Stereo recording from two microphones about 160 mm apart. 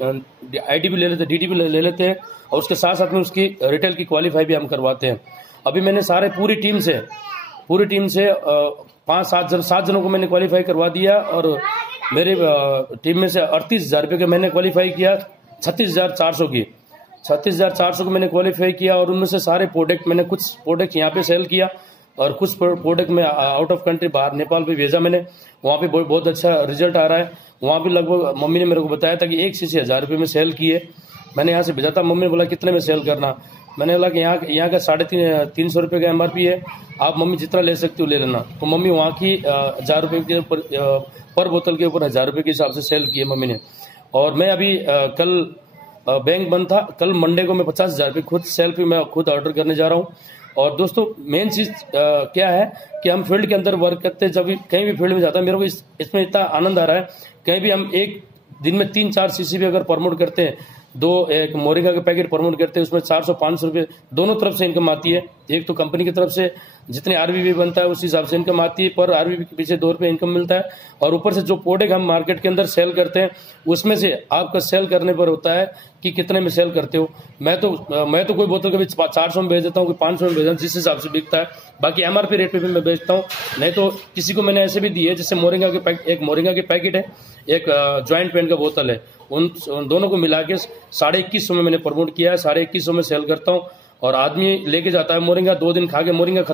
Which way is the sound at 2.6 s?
15° left (ahead or behind).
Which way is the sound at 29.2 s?
15° left (ahead or behind).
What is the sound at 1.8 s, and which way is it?
Speech, 55° right (ahead or behind).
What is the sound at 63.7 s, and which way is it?
Speech, 60° right (ahead or behind).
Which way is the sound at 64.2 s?
20° left (ahead or behind).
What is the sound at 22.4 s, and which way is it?
Speech, 55° right (ahead or behind).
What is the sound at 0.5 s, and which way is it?
A man's voice, 15° left (ahead or behind).